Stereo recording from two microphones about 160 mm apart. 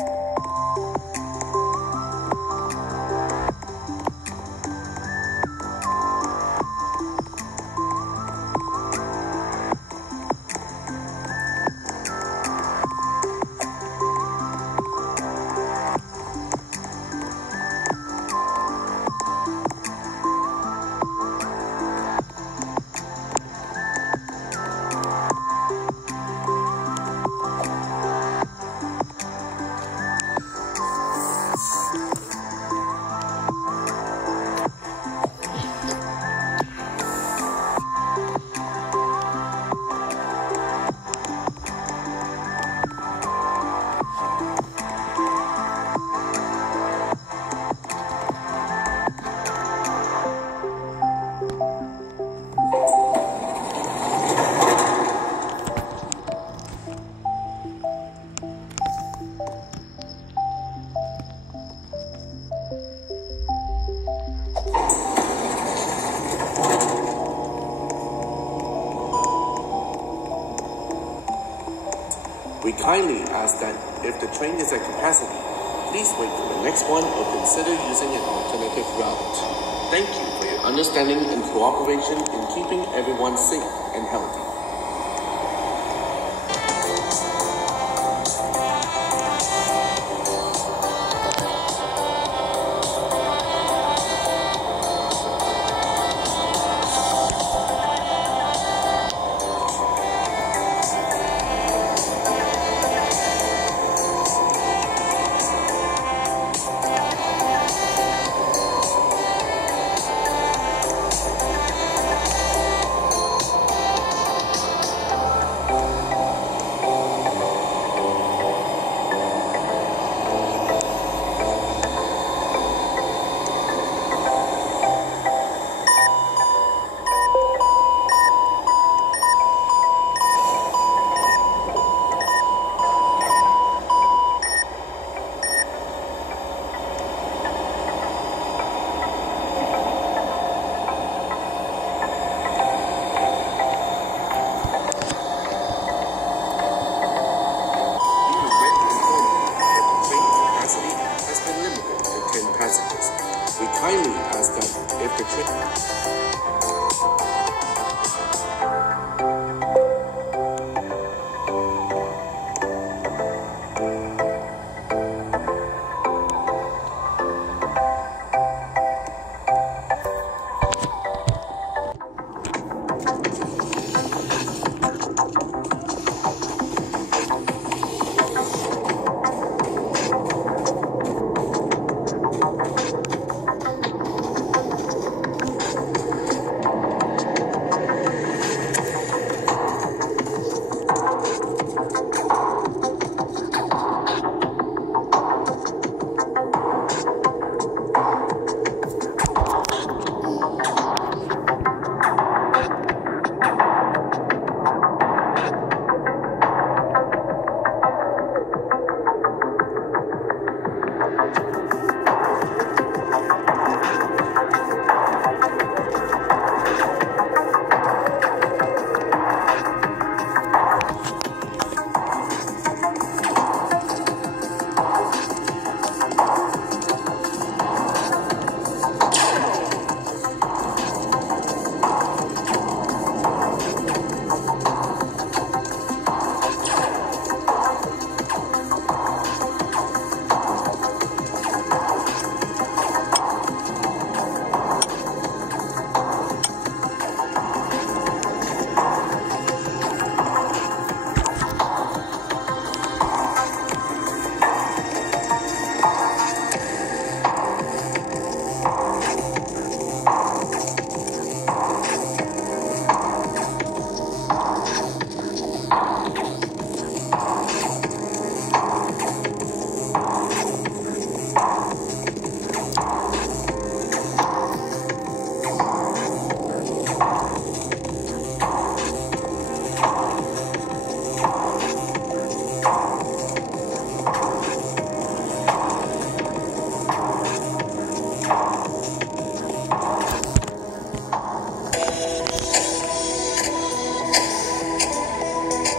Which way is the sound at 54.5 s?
10° right (ahead or behind).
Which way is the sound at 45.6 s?
15° left (ahead or behind).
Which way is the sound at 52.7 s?
10° right (ahead or behind).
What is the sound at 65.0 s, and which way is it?
Train, 30° left (ahead or behind).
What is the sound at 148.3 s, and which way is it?
Music, 30° left (ahead or behind).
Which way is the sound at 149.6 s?
10° left (ahead or behind).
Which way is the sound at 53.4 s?
10° right (ahead or behind).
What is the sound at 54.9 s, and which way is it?
Sewing machine, 30° left (ahead or behind).